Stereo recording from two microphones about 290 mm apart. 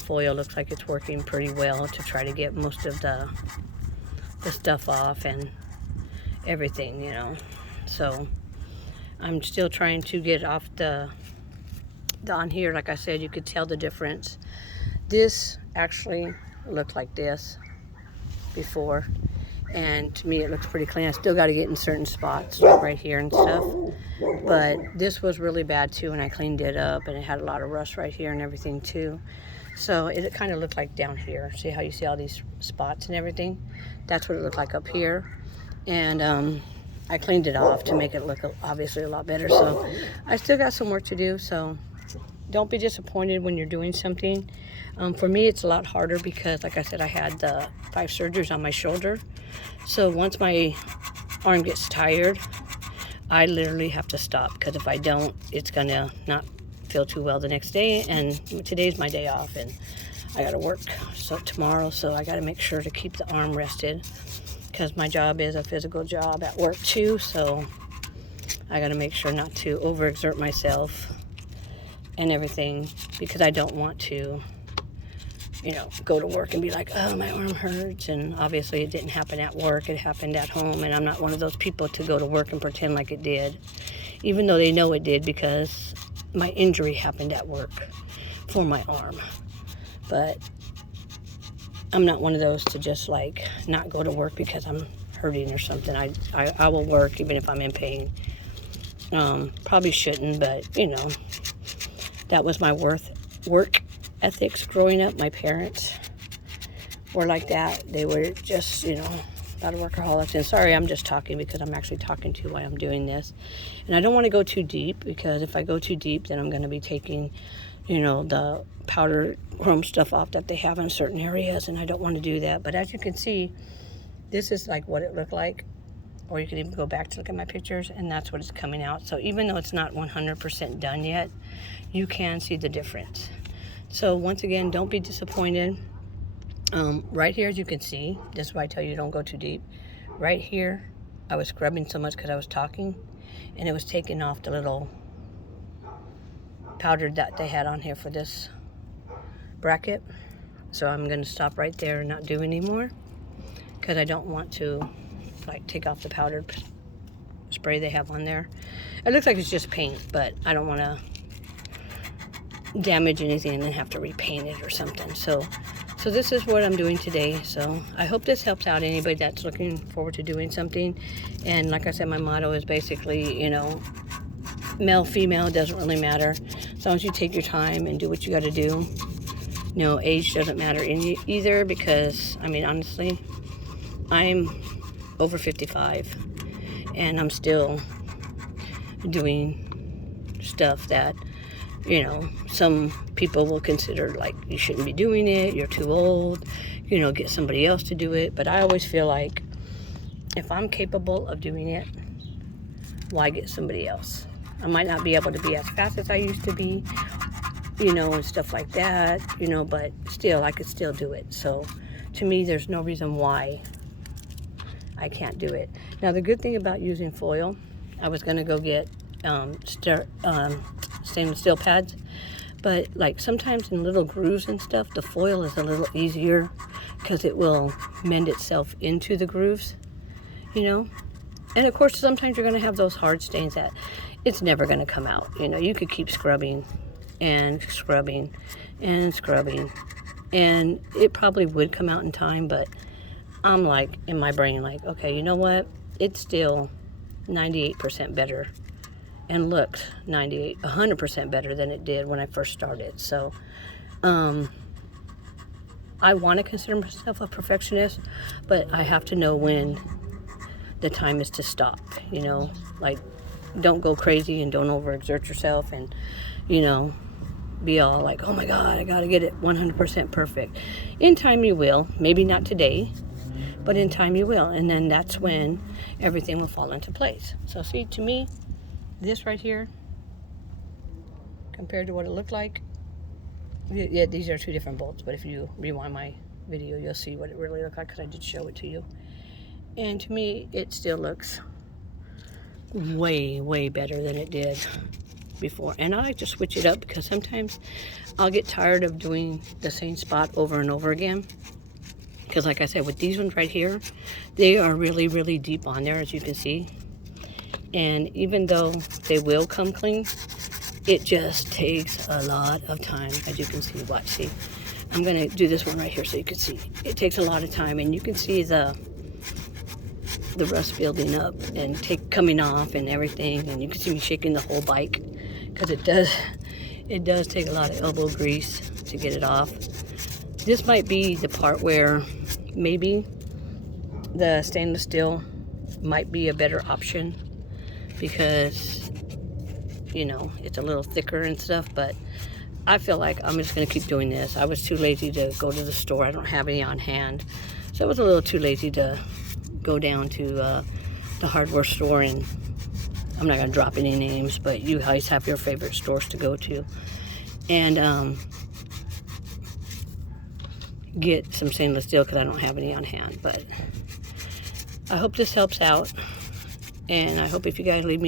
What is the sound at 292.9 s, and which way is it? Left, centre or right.
Speech, right.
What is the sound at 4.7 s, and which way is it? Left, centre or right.
Speech, right.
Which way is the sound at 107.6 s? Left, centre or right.
Centre.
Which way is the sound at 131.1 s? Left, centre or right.
Right.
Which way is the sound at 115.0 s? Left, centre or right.
Centre.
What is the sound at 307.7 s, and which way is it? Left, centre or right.
Speech, right.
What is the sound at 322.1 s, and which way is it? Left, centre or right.
Speech, centre.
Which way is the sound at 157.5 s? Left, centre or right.
Right.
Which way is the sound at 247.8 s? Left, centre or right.
Right.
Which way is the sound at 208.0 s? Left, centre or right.
Right.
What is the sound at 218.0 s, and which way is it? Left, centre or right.
Speech, centre.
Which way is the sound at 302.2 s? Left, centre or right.
Right.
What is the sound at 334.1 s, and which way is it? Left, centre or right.
Speech, centre.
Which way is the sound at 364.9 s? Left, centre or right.
Right.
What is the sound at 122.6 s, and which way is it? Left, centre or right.
A woman's voice, right.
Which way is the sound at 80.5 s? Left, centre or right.
Right.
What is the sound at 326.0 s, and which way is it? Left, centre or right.
Speech, centre.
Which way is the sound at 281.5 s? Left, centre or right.
Centre.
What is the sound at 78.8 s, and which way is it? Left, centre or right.
Speech, right.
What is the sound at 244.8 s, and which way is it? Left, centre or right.
Speech, centre.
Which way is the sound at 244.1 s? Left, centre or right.
Right.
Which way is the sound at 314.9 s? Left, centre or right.
Right.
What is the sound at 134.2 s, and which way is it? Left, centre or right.
Speech, right.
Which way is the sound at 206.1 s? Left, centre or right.
Centre.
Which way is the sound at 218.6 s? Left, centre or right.
Right.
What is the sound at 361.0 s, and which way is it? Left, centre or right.
Speech, right.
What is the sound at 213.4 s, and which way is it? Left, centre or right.
Speech, right.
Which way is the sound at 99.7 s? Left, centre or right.
Right.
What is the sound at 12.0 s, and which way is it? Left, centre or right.
Speech, centre.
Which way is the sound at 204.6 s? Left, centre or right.
Right.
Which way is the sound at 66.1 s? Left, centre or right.
Right.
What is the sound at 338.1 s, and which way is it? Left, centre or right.
Speech, right.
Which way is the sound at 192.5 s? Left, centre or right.
Right.